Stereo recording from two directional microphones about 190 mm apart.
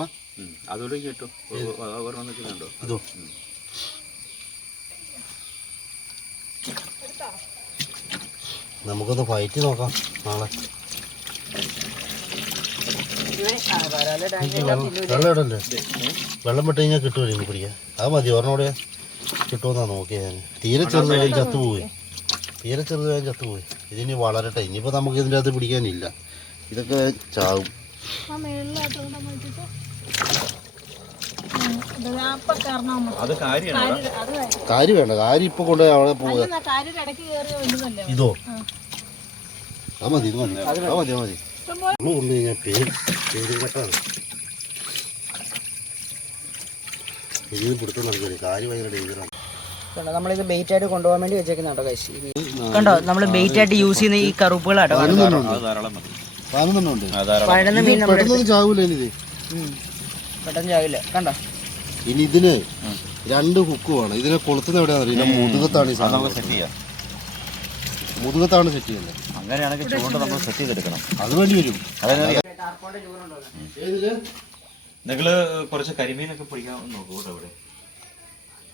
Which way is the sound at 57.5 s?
10° left (ahead or behind).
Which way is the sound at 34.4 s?
25° left (ahead or behind).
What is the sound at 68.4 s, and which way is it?
Speech, 25° left (ahead or behind).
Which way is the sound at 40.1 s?
15° left (ahead or behind).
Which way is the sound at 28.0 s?
Centre (ahead or behind).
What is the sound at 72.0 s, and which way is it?
Speech, 20° left (ahead or behind).